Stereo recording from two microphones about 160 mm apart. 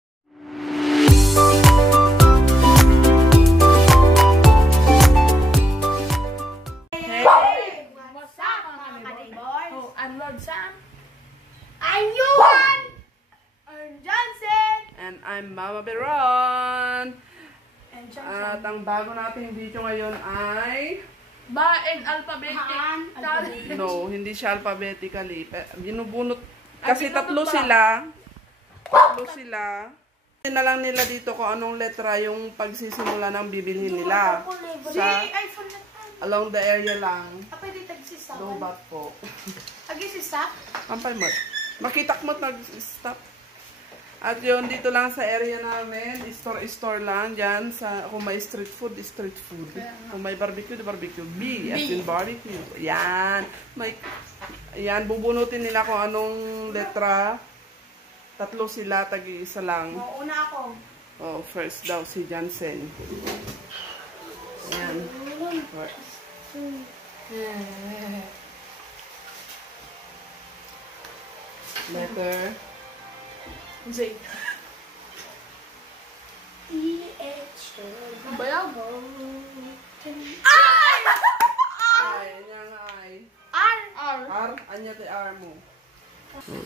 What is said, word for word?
I'm Yuan. I'm Johnson. And I'm Mama Beron. And At ang bago nating video ngayon ay ba in alphabetic. No, hindi siya alphabetically. Binubunot kasi tatlo sila. Tatlo sila. Na lang nila dito kung anong letra yung pagsisimula ng bibilhin nila. Sa along the area lang. Lobat po. Agi si stop? Ampay mo. Makitak mo nag-stop. At yun, dito lang sa area namin, store-store lang dyan. Sa, kung may street food, street food. Kung may barbecue, barbecue. B, as in barbecue. Yan. May, yan, bubunutin nila kung anong letra. Tatlo sila, tagi-isa lang. O, una ako. Oh, first daw, si Johnson. Yan. Letter Z. E H Bayaw. I. I. Anyang I. R. R. R. Anya te R mo.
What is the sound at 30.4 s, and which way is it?
Speech, 15° right (ahead or behind).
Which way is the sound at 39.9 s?
Centre (ahead or behind).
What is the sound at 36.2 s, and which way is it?
A man's voice, 20° right (ahead or behind).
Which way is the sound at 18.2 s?
20° right (ahead or behind).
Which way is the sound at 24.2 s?
5° right (ahead or behind).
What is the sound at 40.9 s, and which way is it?
A man's voice, 25° right (ahead or behind).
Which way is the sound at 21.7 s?
15° left (ahead or behind).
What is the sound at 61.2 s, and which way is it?
Speech, 15° right (ahead or behind).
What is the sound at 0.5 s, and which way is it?
Music, centre (ahead or behind).